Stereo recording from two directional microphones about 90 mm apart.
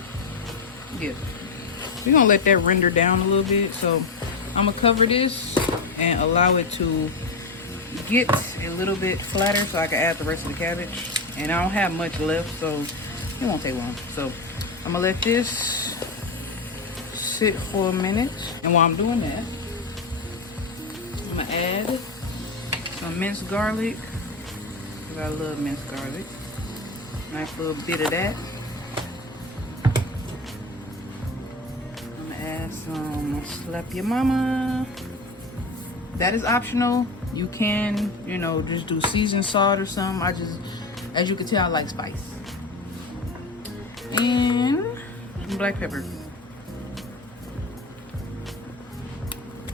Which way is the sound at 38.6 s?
60° left (ahead or behind).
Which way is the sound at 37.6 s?
25° left (ahead or behind).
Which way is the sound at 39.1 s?
70° left (ahead or behind).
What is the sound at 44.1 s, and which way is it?
Speech, 55° left (ahead or behind).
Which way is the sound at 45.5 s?
Centre (ahead or behind).